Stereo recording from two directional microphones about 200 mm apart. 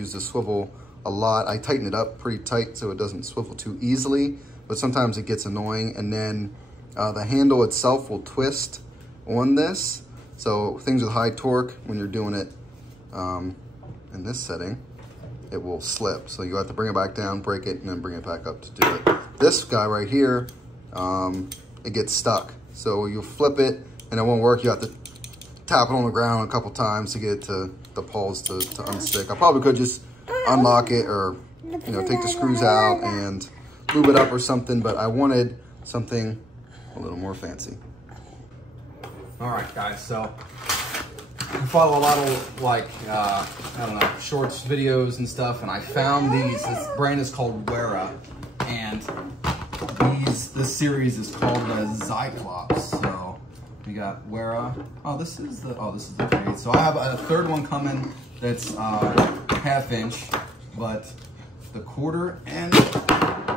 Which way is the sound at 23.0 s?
15° right (ahead or behind).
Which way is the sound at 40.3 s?
Centre (ahead or behind).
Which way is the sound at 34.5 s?
5° right (ahead or behind).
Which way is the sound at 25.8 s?
10° right (ahead or behind).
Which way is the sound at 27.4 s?
Centre (ahead or behind).